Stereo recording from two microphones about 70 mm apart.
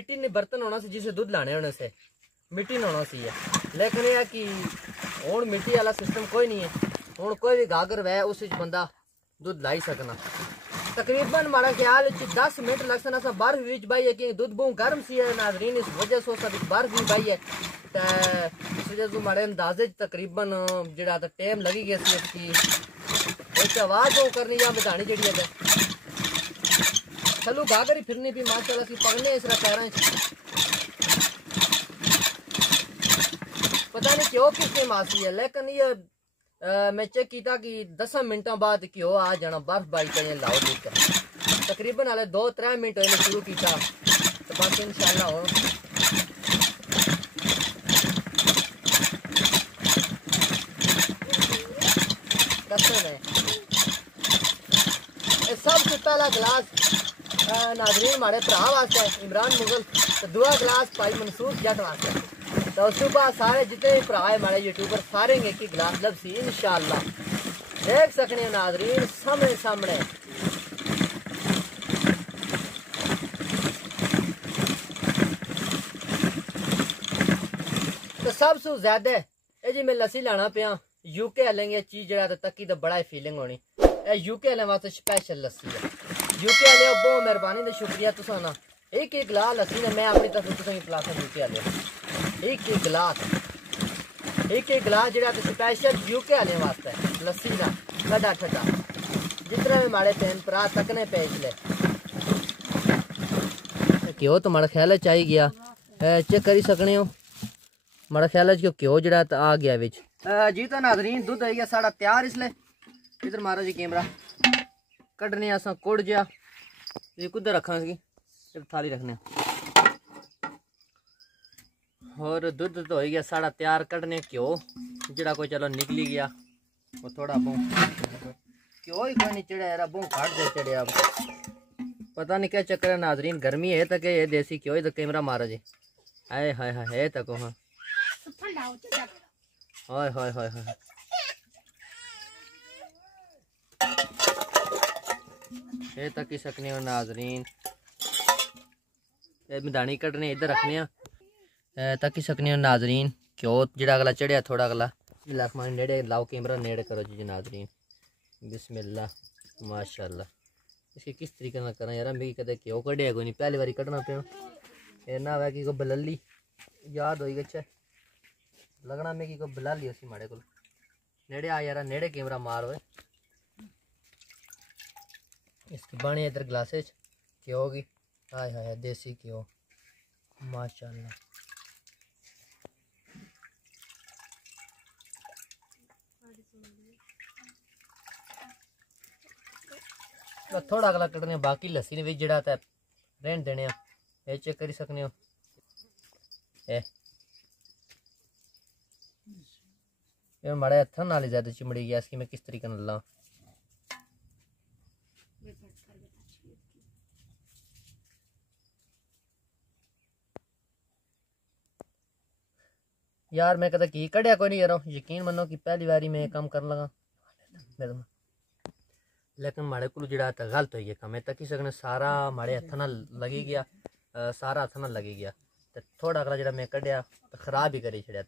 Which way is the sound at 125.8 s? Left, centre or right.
Right.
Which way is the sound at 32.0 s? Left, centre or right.
Left.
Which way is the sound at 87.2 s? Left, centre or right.
Left.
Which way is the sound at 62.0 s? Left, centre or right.
Centre.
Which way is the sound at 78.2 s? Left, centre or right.
Left.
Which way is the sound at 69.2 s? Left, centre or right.
Left.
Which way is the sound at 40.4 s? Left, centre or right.
Centre.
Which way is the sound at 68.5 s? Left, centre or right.
Left.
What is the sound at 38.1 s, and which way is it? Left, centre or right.
Speech, left.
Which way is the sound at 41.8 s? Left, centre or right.
Left.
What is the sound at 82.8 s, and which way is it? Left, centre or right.
Speech, left.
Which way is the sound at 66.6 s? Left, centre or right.
Left.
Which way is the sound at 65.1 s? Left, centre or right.
Left.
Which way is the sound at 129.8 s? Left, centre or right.
Right.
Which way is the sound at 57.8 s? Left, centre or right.
Centre.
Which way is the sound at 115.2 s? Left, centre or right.
Centre.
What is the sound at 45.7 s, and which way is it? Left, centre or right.
Vehicle, centre.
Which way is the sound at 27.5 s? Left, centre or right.
Left.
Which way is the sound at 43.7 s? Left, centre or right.
Centre.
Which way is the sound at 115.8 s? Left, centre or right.
Centre.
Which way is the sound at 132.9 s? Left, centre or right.
Centre.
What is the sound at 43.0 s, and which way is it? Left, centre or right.
Speech, centre.